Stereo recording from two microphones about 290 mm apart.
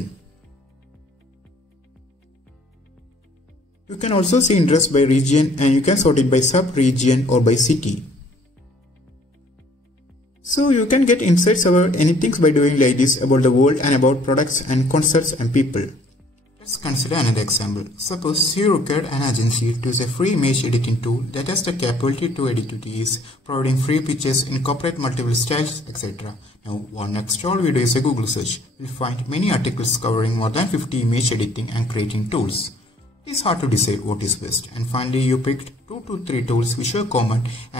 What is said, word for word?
You can also see interest by region, and you can sort it by sub-region or by city. So you can get insights about anything by doing like this about the world and about products and concepts and people. Let's consider another example. Suppose you require an agency to use a free image editing tool that has the capability to edit videos, providing free pictures, incorporate multiple styles, et cetera. Now, one next all we do is a Google search. You'll find many articles covering more than fifty image editing and creating tools. It's hard to decide what is best, and finally you picked two to three tools which are common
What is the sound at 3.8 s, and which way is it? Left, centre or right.
Speech, left.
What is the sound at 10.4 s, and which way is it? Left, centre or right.
Speech, left.